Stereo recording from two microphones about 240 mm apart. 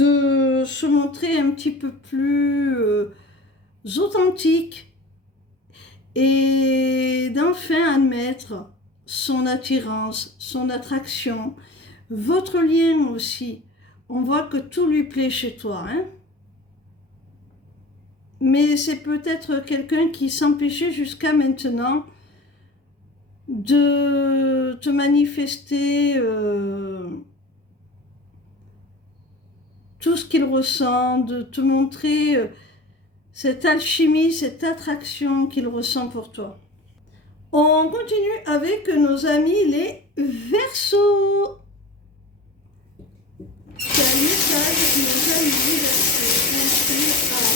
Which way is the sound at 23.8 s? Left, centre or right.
Left.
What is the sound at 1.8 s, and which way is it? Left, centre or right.
Speech, left.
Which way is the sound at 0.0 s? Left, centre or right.
Left.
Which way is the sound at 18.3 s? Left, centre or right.
Left.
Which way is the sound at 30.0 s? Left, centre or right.
Left.